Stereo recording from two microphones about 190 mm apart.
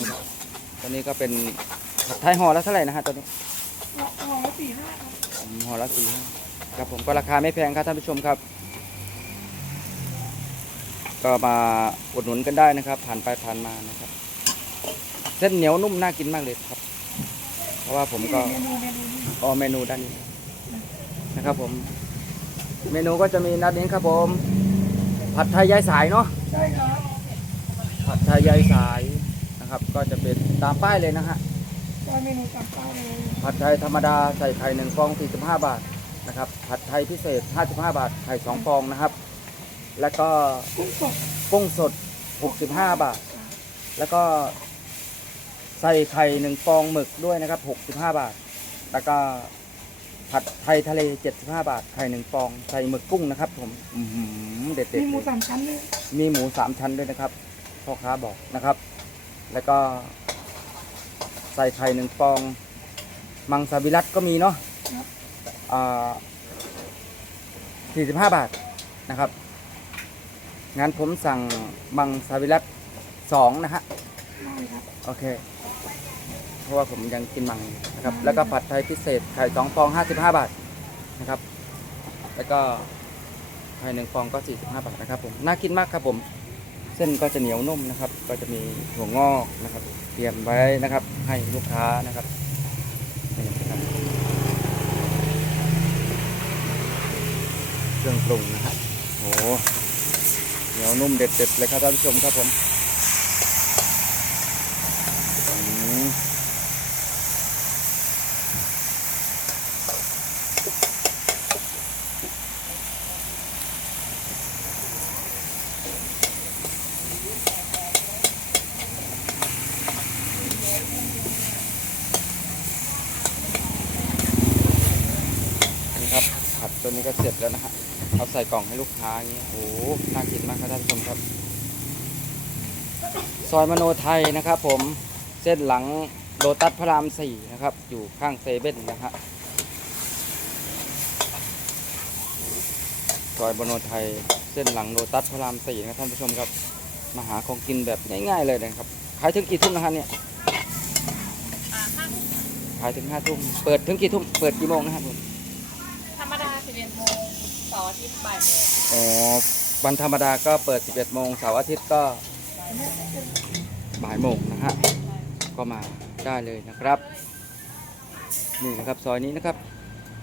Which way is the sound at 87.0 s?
10° left (ahead or behind).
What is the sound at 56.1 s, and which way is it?
Speech, 15° left (ahead or behind).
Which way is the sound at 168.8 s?
5° left (ahead or behind).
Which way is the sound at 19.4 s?
15° left (ahead or behind).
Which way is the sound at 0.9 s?
Centre (ahead or behind).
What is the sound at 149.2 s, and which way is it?
Speech, centre (ahead or behind).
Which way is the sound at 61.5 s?
15° left (ahead or behind).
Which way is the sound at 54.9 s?
15° left (ahead or behind).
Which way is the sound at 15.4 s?
5° left (ahead or behind).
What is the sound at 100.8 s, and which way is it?
Speech, centre (ahead or behind).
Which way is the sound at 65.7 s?
15° left (ahead or behind).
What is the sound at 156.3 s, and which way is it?
Hiss, 15° right (ahead or behind).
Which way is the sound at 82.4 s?
25° left (ahead or behind).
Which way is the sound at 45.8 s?
10° left (ahead or behind).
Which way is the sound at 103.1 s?
Centre (ahead or behind).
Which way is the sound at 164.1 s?
Centre (ahead or behind).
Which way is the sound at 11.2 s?
5° left (ahead or behind).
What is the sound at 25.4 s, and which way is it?
Speech, 10° left (ahead or behind).